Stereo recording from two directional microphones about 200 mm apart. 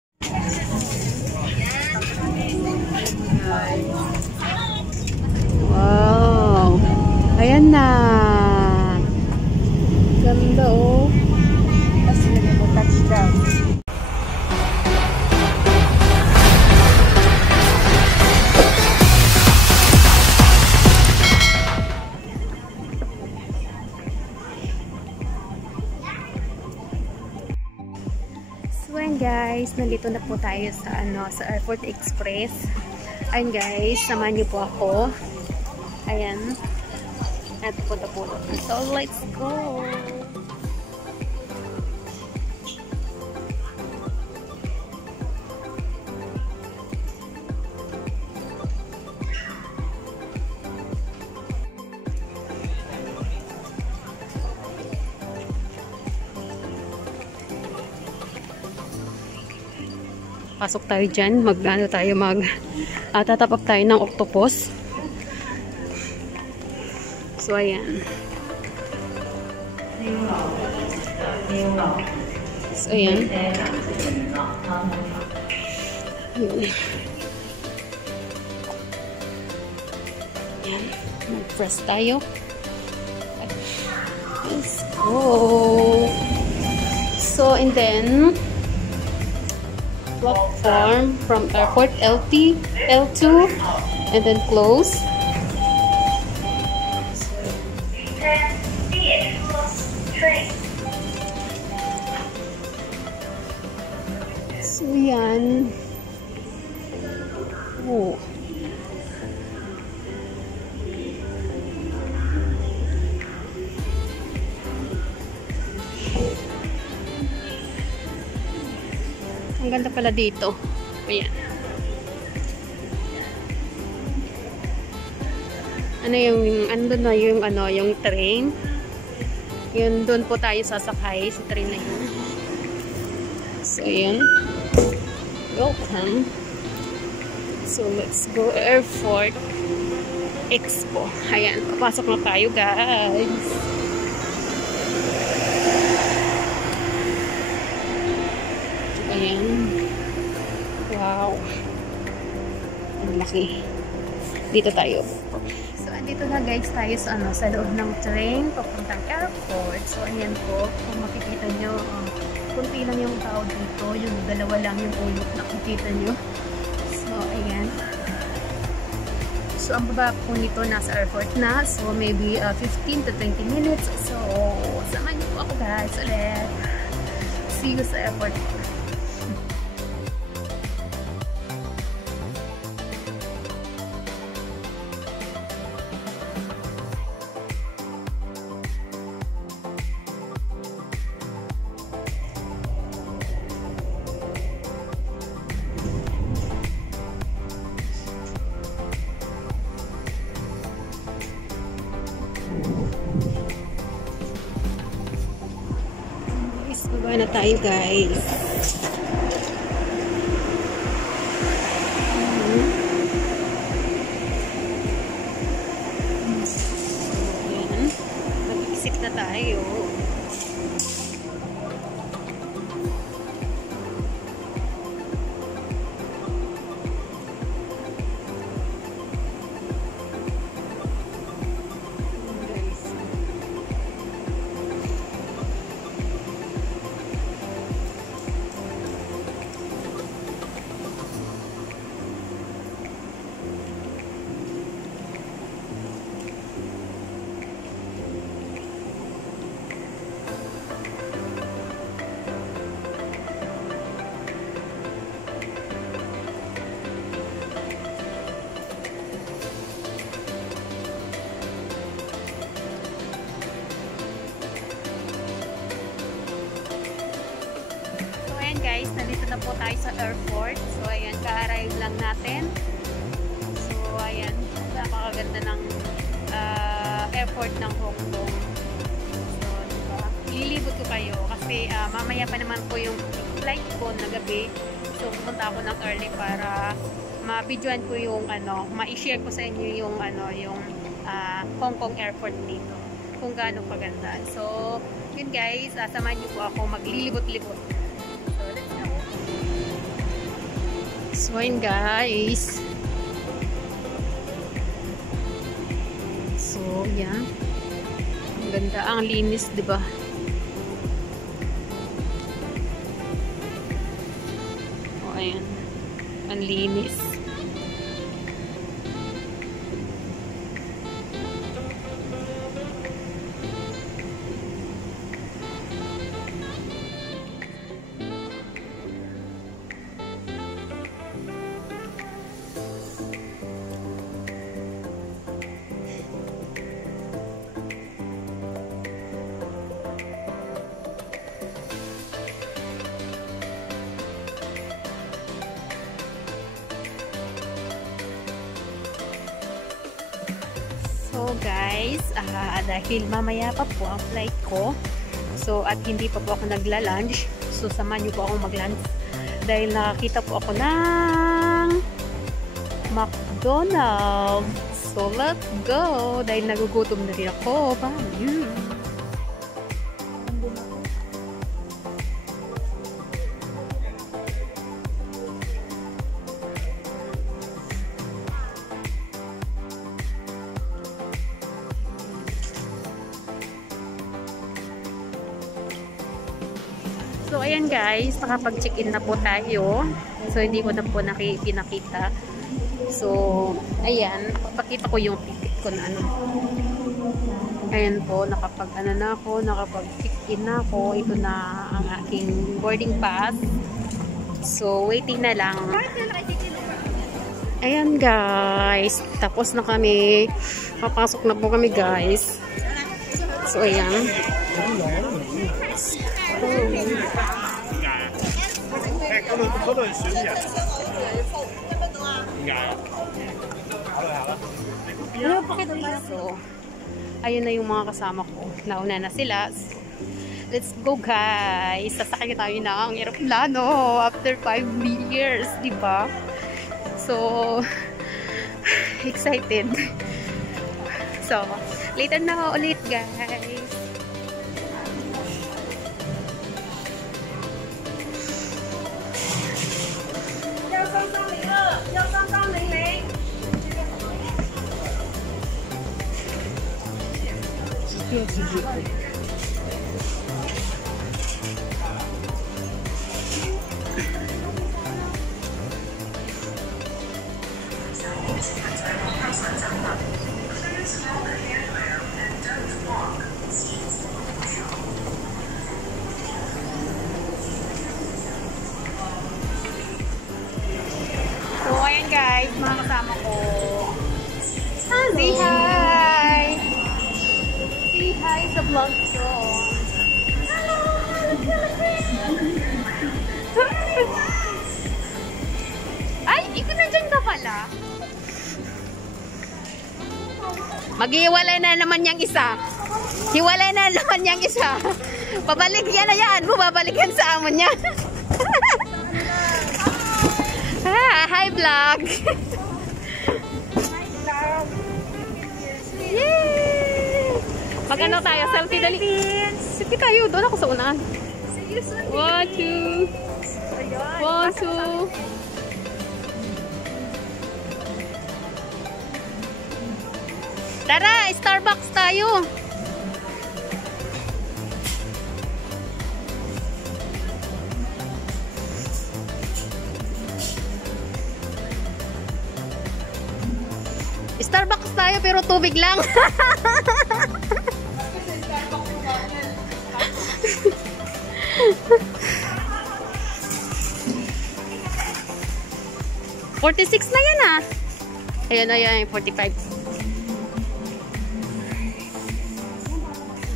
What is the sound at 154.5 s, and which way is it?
Speech, 35° left (ahead or behind).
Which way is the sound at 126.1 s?
Centre (ahead or behind).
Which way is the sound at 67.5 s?
5° left (ahead or behind).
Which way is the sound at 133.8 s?
30° left (ahead or behind).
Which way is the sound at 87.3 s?
25° left (ahead or behind).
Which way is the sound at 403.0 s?
Centre (ahead or behind).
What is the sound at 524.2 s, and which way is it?
Speech, 5° left (ahead or behind).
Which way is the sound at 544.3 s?
10° left (ahead or behind).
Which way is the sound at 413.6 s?
15° left (ahead or behind).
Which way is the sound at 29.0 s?
5° right (ahead or behind).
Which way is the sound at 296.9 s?
5° right (ahead or behind).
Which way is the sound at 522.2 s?
5° left (ahead or behind).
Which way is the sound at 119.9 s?
5° right (ahead or behind).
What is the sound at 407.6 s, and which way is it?
A woman's voice, 15° left (ahead or behind).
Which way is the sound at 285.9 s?
5° right (ahead or behind).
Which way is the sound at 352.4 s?
Centre (ahead or behind).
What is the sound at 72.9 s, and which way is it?
A woman's voice, 25° left (ahead or behind).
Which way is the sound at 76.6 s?
30° left (ahead or behind).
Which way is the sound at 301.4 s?
5° left (ahead or behind).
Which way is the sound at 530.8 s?
Centre (ahead or behind).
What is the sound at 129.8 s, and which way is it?
Speech, centre (ahead or behind).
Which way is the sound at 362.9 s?
Centre (ahead or behind).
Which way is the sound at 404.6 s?
10° right (ahead or behind).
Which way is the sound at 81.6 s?
35° left (ahead or behind).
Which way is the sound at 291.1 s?
5° right (ahead or behind).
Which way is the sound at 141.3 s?
25° left (ahead or behind).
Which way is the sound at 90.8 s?
35° left (ahead or behind).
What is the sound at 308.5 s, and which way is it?
Speech, centre (ahead or behind).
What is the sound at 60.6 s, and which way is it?
A woman's voice, 20° left (ahead or behind).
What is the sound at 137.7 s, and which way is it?
Speech, 30° left (ahead or behind).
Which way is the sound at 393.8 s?
15° right (ahead or behind).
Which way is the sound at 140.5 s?
30° left (ahead or behind).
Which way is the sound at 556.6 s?
20° left (ahead or behind).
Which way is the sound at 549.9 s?
25° left (ahead or behind).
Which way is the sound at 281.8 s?
5° right (ahead or behind).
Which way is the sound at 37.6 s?
5° right (ahead or behind).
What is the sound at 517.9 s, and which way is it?
Speech, 10° left (ahead or behind).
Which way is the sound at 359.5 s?
Centre (ahead or behind).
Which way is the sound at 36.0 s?
5° right (ahead or behind).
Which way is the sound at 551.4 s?
15° left (ahead or behind).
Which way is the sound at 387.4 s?
5° right (ahead or behind).